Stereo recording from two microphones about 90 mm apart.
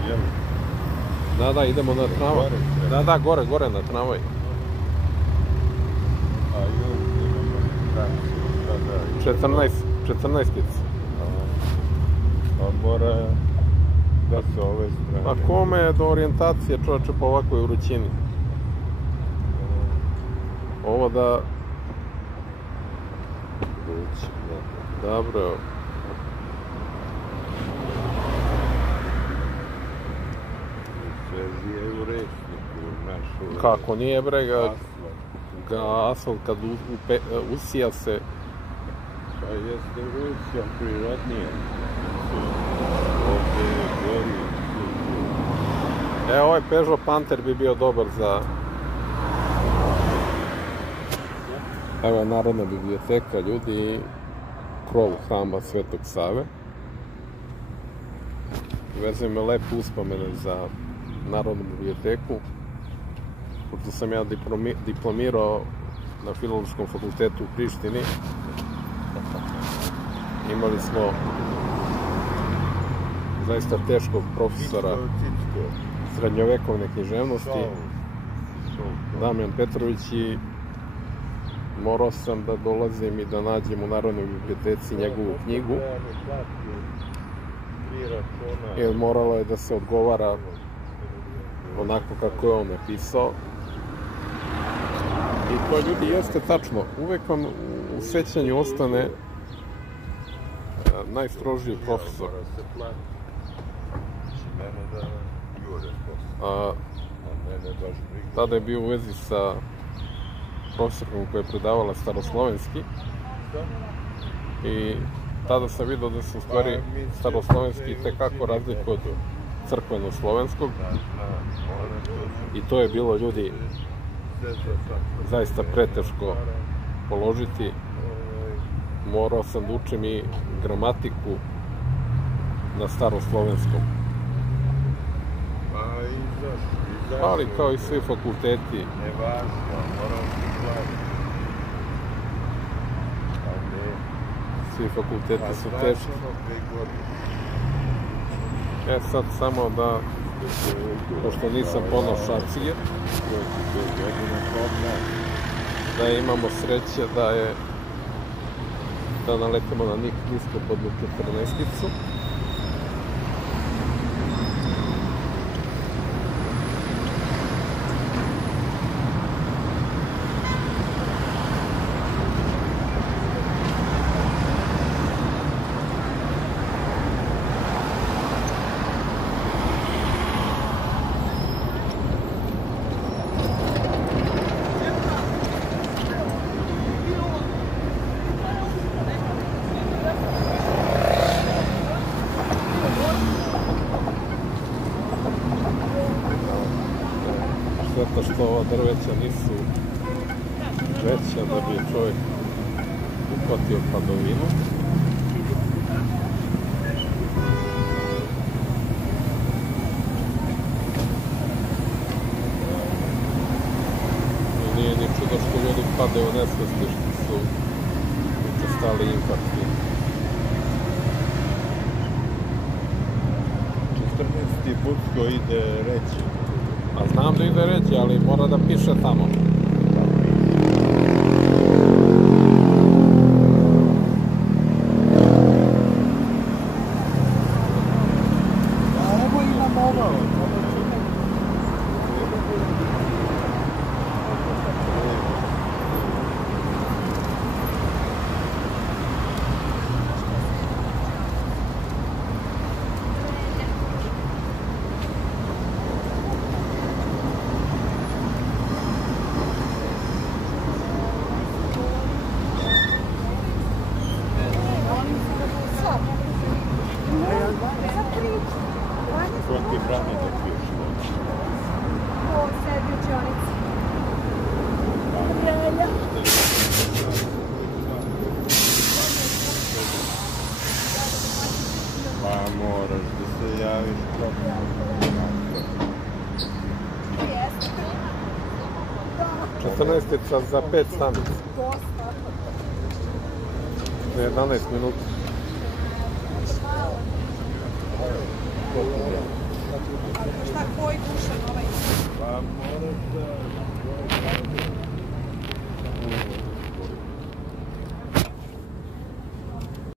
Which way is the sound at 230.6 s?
5° right (ahead or behind).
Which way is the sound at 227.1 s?
90° left.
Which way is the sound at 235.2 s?
25° right (ahead or behind).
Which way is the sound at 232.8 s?
20° right (ahead or behind).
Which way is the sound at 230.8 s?
15° right (ahead or behind).